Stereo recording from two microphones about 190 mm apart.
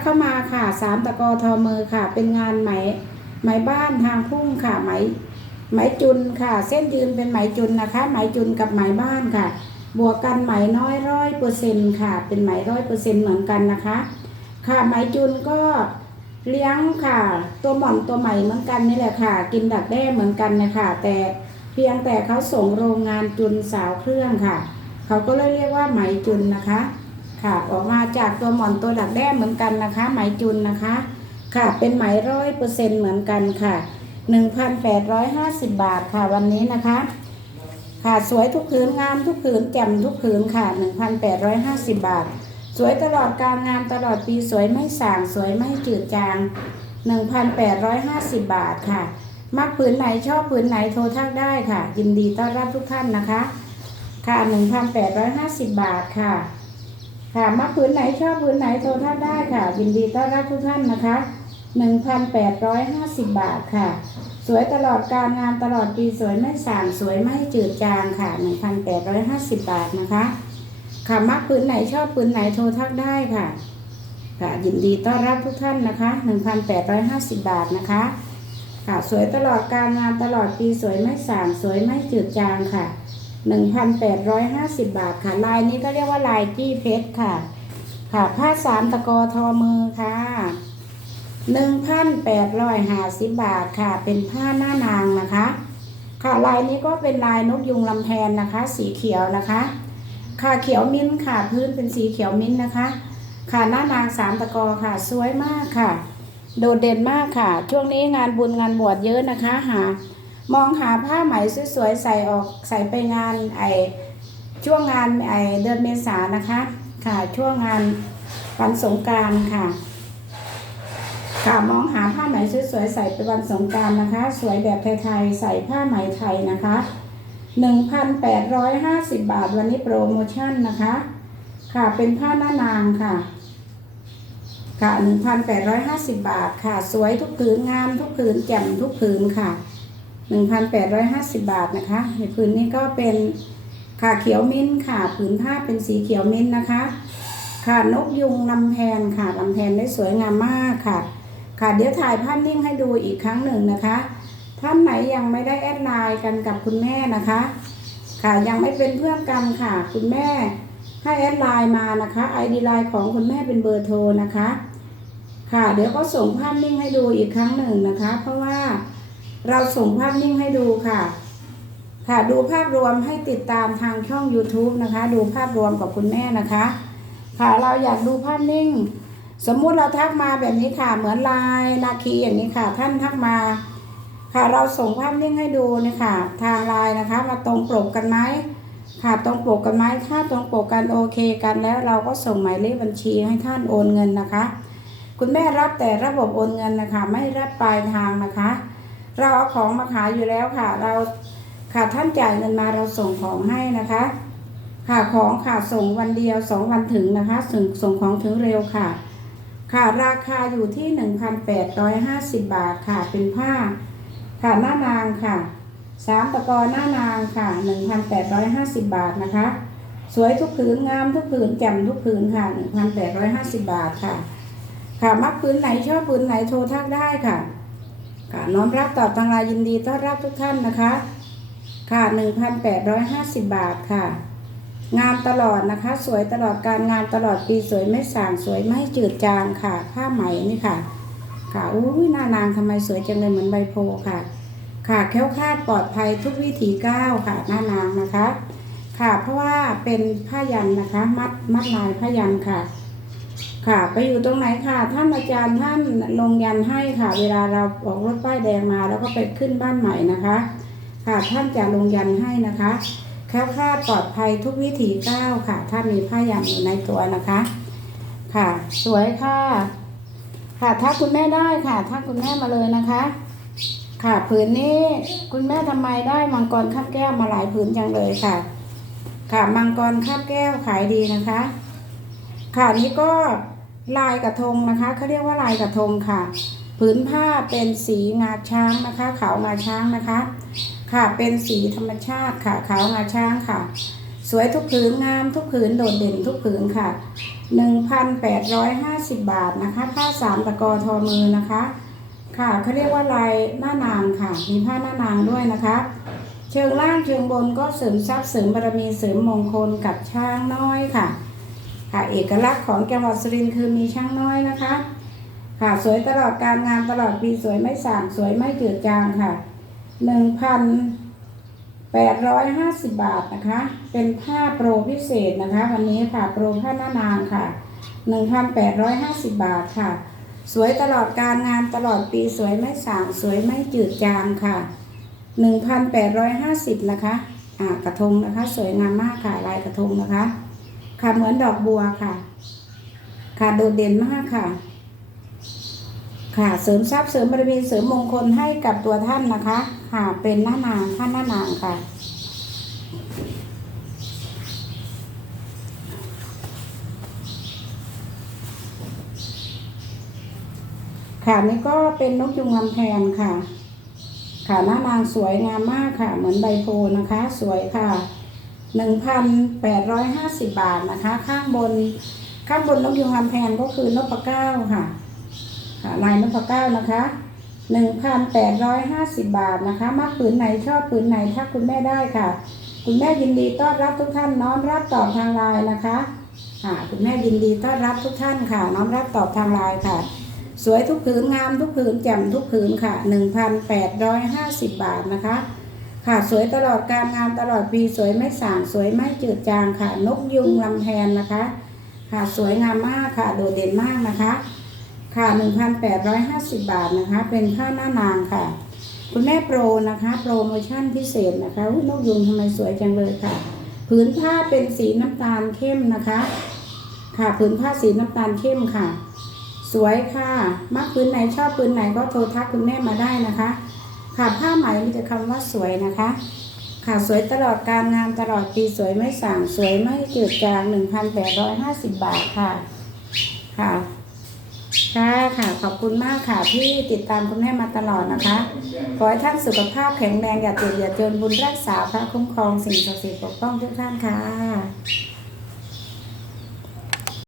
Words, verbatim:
เข้ามาค่ะสามตะกอทอมือค่ะเป็นงานไหมไหมบ้านทางพุ่งค่ะไหมไหมจุนค่ะเส้นยืนเป็นไหมจุนนะคะไหมจุนกับไหมบ้านค่ะบวกกันไหมน้อยร้อยเปอร์เซ็นต์ค่ะเป็นไหมร้อยเปอร์เซ็นต์เหมือนกันนะคะค่ะไหมจุนก็เลี้ยงค่ะตัวหม่อนตัวไหมเหมือนกันนี่แหละค่ะกินดักแด้เหมือนกันนะคะแต่เพียงแต่เขาส่งโรงงานจุนสาวเครื่องค่ะเขาก็เลยเรียกว่าไหมจุนนะคะค่ะออกมาจากตัวหม่อนตัวดักแด้เหมือนกันนะคะไหมจุนนะคะค่ะเป็นไหมร้อยเปอร์เซ็นต์เหมือนกันค่ะหนึ่งพันแปดร้อยห้าสิบบาทค่ะวันนี้นะคะค่ะสวยทุกผืนงามทุกผืนแจ่มทุกผืนค่ะหนึ่งพันแปดร้อยห้าสิบบาทสวยตลอดการงานตลอดปีสวยไม่ส่างสวยไม่จืดจาง หนึ่งพันแปดร้อยห้าสิบบาทค่ะมักผืนไหนชอบผืนไหนโทรทักได้ค่ะยินดีต้อนรับทุกท่านนะคะค่ะ หนึ่งพันแปดร้อยห้าสิบบาทค่ะค่ะมักผืนไหนชอบผืนไหนโทรทักได้ค่ะยินดีต้อนรับทุกท่านนะคะ หนึ่งพันแปดร้อยห้าสิบบาทค่ะสวยตลอดการงานตลอดปีสวยไม่ส่างสวยไม่จืดจางค่ะ หนึ่งพันแปดร้อยห้าสิบบาทนะคะค่ะมักผืนไหนชอบผืนไหนโทรทักได้ค่ะค่ะยินดีต้อนรับทุกท่านนะคะ หนึ่งพันแปดร้อยห้าสิบบาทนะคะค่ะสวยตลอดการงานตลอดปีสวยไม่ส่างสวยไม่จืดจางค่ะ หนึ่งพันแปดร้อยห้าสิบบาทค่ะลายนี้ก็เรียกว่าลายจี้เพชรค่ะค่ะผ้าสามตะกอทอมือค่ะ หนึ่งพันแปดร้อยห้าสิบบาทค่ะเป็นผ้าหน้านางนะคะค่ะลายนี้ก็เป็นลายนกยุงลำแพนนะคะสีเขียวนะคะค่ะเขียวมิ้นค่ะพื้นเป็นสีเขียวมิ้นนะคะค่ะหน้านางสามตะกอค่ะสวยมากค่ะโดดเด่นมากค่ะช่วงนี้งานบุญงานบวชเยอะนะคะหามองหาผ้าไหมสวยๆใส่ออกใส่ไปงานไอช่วงงานไอเดือนเมษานะคะค่ะช่วงงานวันสงกรานต์ค่ะค่ะมองหาผ้าไหมสวยๆใส่ไปวันสงกรานต์นะคะสวยแบบไทยๆใส่ผ้าไหมไทยนะคะ หนึ่งพันแปดร้อยห้าสิบบาทวันนี้โปรโมชั่นนะคะค่ะเป็นผ้าหน้านางค่ะค่ะ หนึ่งพันแปดร้อยห้าสิบบาทค่ะสวยทุกผืนงามทุกผืนแจ่มทุกผืนค่ะ หนึ่งพันแปดร้อยห้าสิบบาทนะคะในผืนนี้ก็เป็นค่ะเขียวมิ้นค่ะผืนผ้าเป็นสีเขียวมิ้นนะคะค่ะนกยุงลำแพนค่ะลำแพนได้สวยงามมากค่ะค่ะเดี๋ยวถ่ายภาพนิ่งให้ดูอีกครั้งหนึ่งนะคะท่านไหนยังไม่ได้แอดไลน์กันกับคุณแม่นะคะค่ะยังไม่เป็นเพื่อนกันค่ะคุณแม่ให้แอดไลน์มานะคะ ไอ ดี ไลน์ของคุณแม่เป็นเบอร์โทรนะคะค่ะเดี๋ยวก็ส่งภาพนิ่งให้ดูอีกครั้งหนึ่งนะคะเพราะว่าเราส่งภาพนิ่งให้ดูค่ะค่ะดูภาพรวมให้ติดตามทางช่อง ยูทูบ นะคะดูภาพรวมกับคุณแม่นะคะค่ะเราอยากดูภาพนิ่งสมมุติเราทักมาแบบนี้ค่ะเหมือนลายนาคีอย่างนี้ค่ะท่านทักมาค่ะเราส่งภาพนิ่งให้ดูนี่ค่ะทางไลน์นะคะมาตรงปกกันไหมค่ะตรงปกกันไหมถ้าตรงปกกันโอเคกันแล้วเราก็ส่งหมายเลขบัญชีให้ท่านโอนเงินนะคะคุณแม่รับแต่ระบบโอนเงินนะคะไม่รับปลายทางนะคะเราเอาของมาขายอยู่แล้วค่ะเราค่ะท่านจ่ายเงินมาเราส่งของให้นะคะค่ะของค่ะส่งวันเดียวสองวันถึงนะคะส่งส่งของถึงเร็วค่ะค่ะราคาอยู่ที่ หนึ่งพันแปดร้อยห้าสิบบาทค่ะเป็นผ้าค่ะหน้านางค่ะสามตะกอหน้านางค่ะ หนึ่งพันแปดร้อยห้าสิบบาทนะคะสวยทุกผืนงามทุกผืนแจ่มทุกผืนค่ะ หนึ่งพันแปดร้อยห้าสิบบาทค่ะค่ะมักผืนไหนชอบผืนไหนโทรทักได้ค่ะค่ะน้อมรับตอบทางไลน์ยินดีต้อนรับทุกท่านนะคะ ค่ะ หนึ่งพันแปดร้อยห้าสิบบาทค่ะงามตลอดนะคะสวยตลอดการงานตลอดปีสวยไม่ส่างสวยไม่จืดจางค่ะผ้าไหมนี่ค่ะค่ะอุ้ยหน้านางทำไมสวยจังเลยเหมือนใบโพค่ะค่ะแคล้วคลาดปลอดภัยทุกวิถีก้าวค่ะหน้านางนะคะค่ะเพราะว่าเป็นผ้ายันนะคะมัดมัดลายผ้ายันค่ะค่ะไปอยู่ตรงไหนค่ะท่านอาจารย์ท่านลงยันให้ค่ะเวลาเราออกรถป้ายแดงมาแล้วก็ไปขึ้นบ้านใหม่นะคะค่ะท่านจะลงยันให้นะคะแคล้วคลาดปลอดภัยทุกวิถีก้าวค่ะถ้ามีผ้ายันอยู่ในตัวนะคะค่ะสวยค่ะค่ะถ้าคุณแม่ได้ค่ะถ้าคุณแม่มาเลยนะคะค่ะผืนนี้คุณแม่ทำไมได้มังกรคาบแก้วมาหลายผืนจังเลยค่ะค่ะมังกรคาบแก้วขายดีนะคะค่ะนี้ก็ลายกระทงนะคะเขาเรียกว่าลายกระทงค่ะผืนผ้าเป็นสีงาช้างนะคะขาวงาช้างนะคะค่ะเป็นสีธรรมชาติค่ะขาวงาช้างค่ะสวยทุกผืนงามทุกผืนโดดเด่นทุกผืนค่ะ หนึ่งพันแปดร้อยห้าสิบบาทนะคะผ้าสามตะกอทอมือนะคะค่ะเขาเรียกว่าลายหน้านางค่ะมีผ้าหน้านางด้วยนะคะเชิงล่างเชิงบนก็เสริมทรัพย์เสริมบารมีเสริมมงคลกับช้างน้อยค่ะค่ะเอกลักษณ์ของจังหวัดสุรินทร์คือมีช้างน้อยนะคะค่ะสวยตลอดการงานตลอดปีสวยไม่ส่างสวยไม่จืดจางค่ะ หนึ่งพันแปดร้อยห้าสิบบาทนะคะเป็นผ้าโปรพิเศษนะคะวันนี้ค่ะโปรผ้าหน้านางค่ะ หนึ่งพันแปดร้อยห้าสิบบาทค่ะสวยตลอดการงานตลอดปีสวยไม่ส่างสวยไม่จืดจางค่ะ หนึ่งพันแปดร้อยห้าสิบนะคะอ่ากระทงนะคะสวยงามมากค่ะลายกระทงนะคะค่ะเหมือนดอกบัวค่ะค่ะโดดเด่นมากค่ะค่ะเสริมทรัพย์เสริมบารมีเสริมมงคลให้กับตัวท่านนะคะค่ะเป็นหน้านางผ้าหน้านางค่ะค่ะนี่ก็เป็นนกยุงลำแพนค่ะค่ะหน้านางสวยงามมากค่ะเหมือนใบโพนะคะสวยค่ะ หนึ่งพันแปดร้อยห้าสิบบาทนะคะข้างบนข้างบนนกยุงลำแพนก็คือนพเก้าค่ะค่ะลายนพเก้านะคะ หนึ่งพันแปดร้อยห้าสิบบาทนะคะมักผืนไหนชอบผืนไหนถ้าคุณแม่ได้ค่ะคุณแม่ยินดีต้อนรับทุกท่านน้อมรับตอบทางไลน์นะคะค่ะคุณแม่ยินดีต้อนรับทุกท่านค่ะน้อมรับตอบทางไลน์ค่ะสวยทุกผืนงามทุกผืนแจ่มทุกผืนค่ะ หนึ่งพันแปดร้อยห้าสิบบาทนะคะค่ะสวยตลอดการงานตลอดปีสวยไม่ส่างสวยไม่จืดจางค่ะนกยุงลำแพนนะคะค่ะสวยงามมากค่ะโดดเด่นมากนะคะค่ะ หนึ่งพันแปดร้อยห้าสิบบาทนะคะเป็นผ้าหน้านางค่ะคุณแม่โปรนะคะโปรโมชั่นพิเศษนะคะนกยุงทำไมสวยจังเลยค่ะผืนผ้าเป็นสีน้ำตาลเข้มนะคะค่ะผืนผ้าสีน้ำตาลเข้มค่ะสวยค่ะมักผืนไหนชอบผืนไหนก็โทรทักคุณแม่มาได้นะคะค่ะผ้าไหมมีแต่คำว่าสวยนะคะค่ะสวยตลอดการงานตลอดปีสวยไม่ส่างสวยไม่จืดจาง หนึ่งพันแปดร้อยห้าสิบบาทค่ะค่ะค่ะค่ะขอบคุณมากค่ะที่ติดตามคุณแม่มาตลอดนะคะขอให้ท่านสุขภาพแข็งแรงอย่าเจ็บอย่าจนบุญรักษาพระคุ้มครองสิ่งศักดิ์สิทธิ์ปกป้องทุกท่านค่ะ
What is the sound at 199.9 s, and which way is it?
A woman's voice, 15° left (ahead or behind).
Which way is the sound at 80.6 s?
25° left (ahead or behind).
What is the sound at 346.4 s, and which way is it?
A woman's voice, 20° left (ahead or behind).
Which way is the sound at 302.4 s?
20° left (ahead or behind).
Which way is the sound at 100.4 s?
15° left (ahead or behind).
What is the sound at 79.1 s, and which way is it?
Speech, 20° left (ahead or behind).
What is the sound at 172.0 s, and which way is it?
A woman's voice, 15° left (ahead or behind).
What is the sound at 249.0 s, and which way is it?
A woman's voice, 15° left (ahead or behind).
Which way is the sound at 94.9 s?
15° left (ahead or behind).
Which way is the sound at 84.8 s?
20° left (ahead or behind).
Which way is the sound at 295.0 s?
20° left (ahead or behind).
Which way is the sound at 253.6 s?
25° left (ahead or behind).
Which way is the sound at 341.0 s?
15° left (ahead or behind).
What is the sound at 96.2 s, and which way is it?
A woman's voice, 20° left (ahead or behind).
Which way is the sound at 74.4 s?
20° left (ahead or behind).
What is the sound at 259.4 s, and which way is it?
Speech, 25° left (ahead or behind).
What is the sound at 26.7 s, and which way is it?
A woman's voice, 15° left (ahead or behind).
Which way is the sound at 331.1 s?
15° left (ahead or behind).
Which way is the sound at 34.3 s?
20° left (ahead or behind).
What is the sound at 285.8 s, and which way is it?
A woman's voice, 25° left (ahead or behind).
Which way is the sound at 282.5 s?
15° left (ahead or behind).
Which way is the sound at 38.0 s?
15° left (ahead or behind).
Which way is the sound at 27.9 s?
15° left (ahead or behind).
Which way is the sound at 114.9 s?
15° left (ahead or behind).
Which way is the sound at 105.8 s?
20° left (ahead or behind).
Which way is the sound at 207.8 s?
25° left (ahead or behind).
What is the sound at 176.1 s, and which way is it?
A woman's voice, 15° left (ahead or behind).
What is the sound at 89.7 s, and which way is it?
A woman's voice, 15° left (ahead or behind).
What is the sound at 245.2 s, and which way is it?
A woman's voice, 15° left (ahead or behind).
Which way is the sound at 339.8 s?
30° left (ahead or behind).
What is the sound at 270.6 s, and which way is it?
A woman's voice, 20° left (ahead or behind).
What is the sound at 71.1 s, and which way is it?
A woman's voice, 20° left (ahead or behind).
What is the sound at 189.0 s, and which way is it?
A woman's voice, 20° left (ahead or behind).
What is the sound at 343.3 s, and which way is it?
A woman's voice, 15° left (ahead or behind).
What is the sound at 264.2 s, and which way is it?
A woman's voice, 15° left (ahead or behind).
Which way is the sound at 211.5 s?
15° left (ahead or behind).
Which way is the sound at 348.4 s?
15° left (ahead or behind).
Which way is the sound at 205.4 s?
20° left (ahead or behind).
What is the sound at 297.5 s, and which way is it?
Speech, 15° left (ahead or behind).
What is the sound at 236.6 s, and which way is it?
A woman's voice, 20° left (ahead or behind).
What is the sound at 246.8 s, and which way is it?
A woman's voice, 15° left (ahead or behind).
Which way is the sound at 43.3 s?
20° left (ahead or behind).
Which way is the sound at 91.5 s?
15° left (ahead or behind).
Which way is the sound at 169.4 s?
20° left (ahead or behind).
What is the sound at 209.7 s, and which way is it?
Speech, 20° left (ahead or behind).